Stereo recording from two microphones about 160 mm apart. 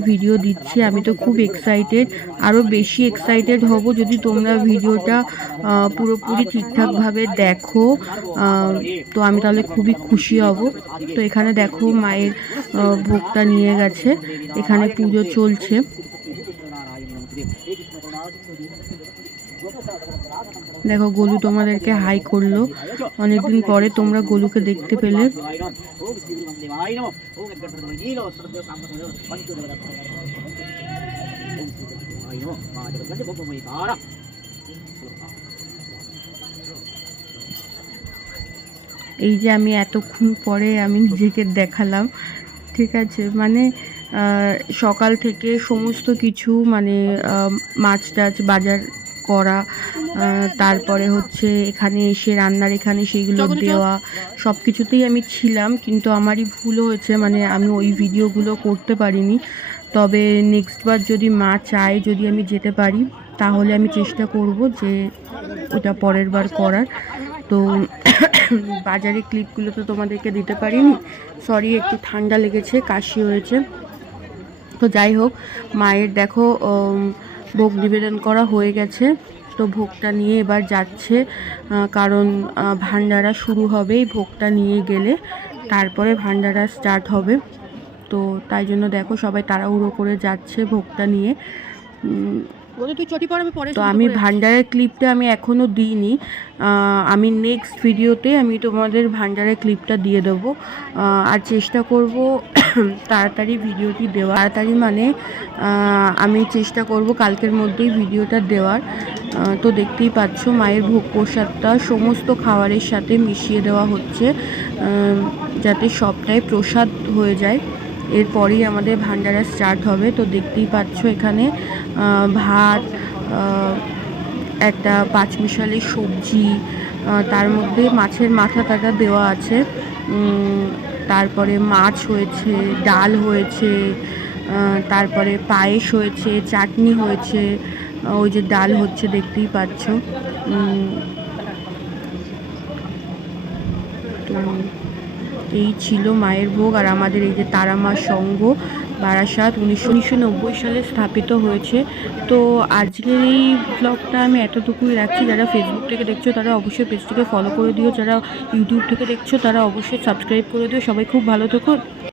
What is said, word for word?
Video দিচ্ছি। আমি তো খুব এক্সাইটেড, আরও বেশি এক্সাইটেড হব যদি তোমরা ভিডিওটা পুরোপুরি ঠিকঠাকভাবে দেখো, তো আমি তাহলে খুবই খুশি হব। তো এখানে দেখো মায়ের ভোগটা নিয়ে গেছে, এখানে পুজো চলছে। দেখো গোলু তোমাদেরকে হাই করলো, অনেকদিন পরে তোমরা গোলুকে দেখতে পেলে। এই যে আমি এতক্ষণ পরে আমি নিজেকে দেখালাম, ঠিক আছে। মানে সকাল থেকে সমস্ত কিছু মানে মাছ টাছ বাজার করা, তারপরে হচ্ছে এখানে এসে রান্নার এখানে সেইগুলো দেওয়া, সব কিছুতেই আমি ছিলাম, কিন্তু আমারই ভুল হয়েছে, মানে আমি ওই ভিডিওগুলো করতে পারিনি। তবে নেক্সটবার যদি মা চায় যদি আমি যেতে পারি তাহলে আমি চেষ্টা করব যে ওটা পরের বার করার। তো বাজারের ক্লিপগুলো তো তোমাদেরকে দিতে পারিনি, সরি, একটু ঠান্ডা লেগেছে, কাশি হয়েছে। তো যাই হোক, মায়ের দেখো ভোগ নিবেদন করা হয়ে গেছে। তো ভোগটা নিয়ে এবার যাচ্ছে, কারণ ভান্ডারা শুরু হবে এই ভোগটা নিয়ে গেলে, তারপরে ভান্ডারা স্টার্ট হবে। তো তাই জন্য দেখো সবাই তাড়াহুড়ো করে যাচ্ছে ভোগটা নিয়ে। তো আমি ভান্ডারের ক্লিপটা আমি এখনও দিইনি, আমি নেক্সট ভিডিওতে আমি তোমাদের ভান্ডারের ক্লিপটা দিয়ে দেবো। আর চেষ্টা করব তাড়াতাড়ি ভিডিওটি দেওয়া, তাড়াতাড়ি মানে আমি চেষ্টা করব কালকের মধ্যেই ভিডিওটা দেওয়ার। তো দেখতেই পাচ্ছ মায়ের ভোগ প্রসাদটা সমস্ত খাবারের সাথে মিশিয়ে দেওয়া হচ্ছে, যাতে সবটাই প্রসাদ হয়ে যায়। এরপরেই আমাদের ভান্ডারা স্টার্ট হবে। তো দেখতেই পাচ্ছ এখানে ভাত, একটা পাঁচমিশালি সবজি, তার মধ্যে মাছের মাথা টাটা দেওয়া আছে, তারপরে মাছ হয়েছে, ডাল হয়েছে, তারপরে পায়েস হয়েছে, চাটনি হয়েছে, ওই যে ডাল হচ্ছে দেখতেই পাচ্ছ। তো এই ছিল মায়ের ভোগ। আর আমাদের এই যে তারামা সংঘ বারাসাত উনিশশো উনিশশো নব্বই সালে স্থাপিত হয়েছে। তো আজকের এই ব্লগটা আমি এতটুকুই রাখছি। যারা ফেসবুক থেকে দেখছো তারা অবশ্যই পেজটিকে ফলো করে দিও, যারা ইউটিউব থেকে দেখছো তারা অবশ্যই সাবস্ক্রাইব করে দিও। সবাই খুব ভালো থেকো।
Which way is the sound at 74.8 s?
30° right (ahead or behind).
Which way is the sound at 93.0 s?
15° right (ahead or behind).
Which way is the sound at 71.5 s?
20° right (ahead or behind).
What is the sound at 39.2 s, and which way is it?
Speech, 25° right (ahead or behind).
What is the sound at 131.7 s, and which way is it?
Speech, 30° right (ahead or behind).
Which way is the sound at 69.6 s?
20° right (ahead or behind).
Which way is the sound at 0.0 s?
30° right (ahead or behind).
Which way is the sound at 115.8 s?
30° right (ahead or behind).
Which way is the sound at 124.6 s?
25° right (ahead or behind).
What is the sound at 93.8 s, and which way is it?
A woman's voice, 25° right (ahead or behind).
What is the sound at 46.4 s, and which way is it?
Speech, 30° right (ahead or behind).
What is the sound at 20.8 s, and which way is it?
Speech, 30° right (ahead or behind).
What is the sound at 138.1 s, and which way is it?
Speech, 20° right (ahead or behind).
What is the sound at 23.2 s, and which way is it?
Speech, 25° right (ahead or behind).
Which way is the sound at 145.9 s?
30° right (ahead or behind).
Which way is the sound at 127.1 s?
30° right (ahead or behind).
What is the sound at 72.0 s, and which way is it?
Speech, 35° right (ahead or behind).